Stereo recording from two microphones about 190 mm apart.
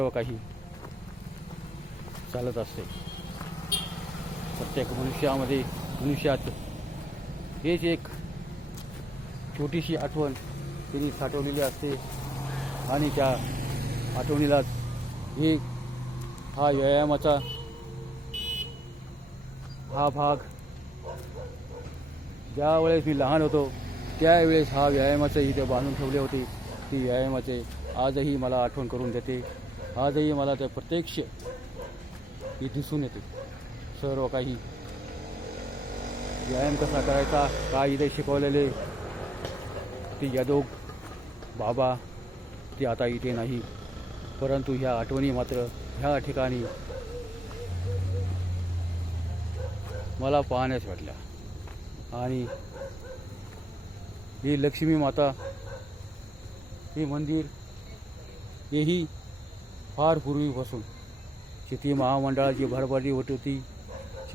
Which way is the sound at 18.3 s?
40° right (ahead or behind).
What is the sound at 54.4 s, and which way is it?
Speech, 15° right (ahead or behind).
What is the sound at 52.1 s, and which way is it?
Speech, 5° right (ahead or behind).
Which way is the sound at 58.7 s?
25° right (ahead or behind).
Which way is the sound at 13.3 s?
45° right (ahead or behind).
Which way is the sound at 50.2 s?
Centre (ahead or behind).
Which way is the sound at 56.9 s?
15° right (ahead or behind).